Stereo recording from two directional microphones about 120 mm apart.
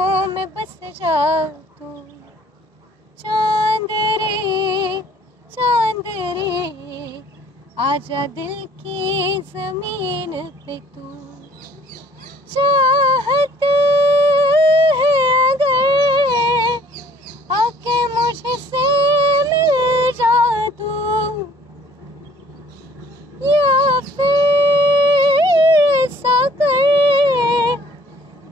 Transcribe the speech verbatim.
में बस जा तू चांद रे चांद रे, आजा दिल की जमीन पे तू। चाहते हैं अगर आके मुझसे मिल जा तू, या फिर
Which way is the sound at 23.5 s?
50° right (ahead or behind).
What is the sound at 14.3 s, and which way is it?
Humming, 55° right (ahead or behind).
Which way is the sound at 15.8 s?
35° right (ahead or behind).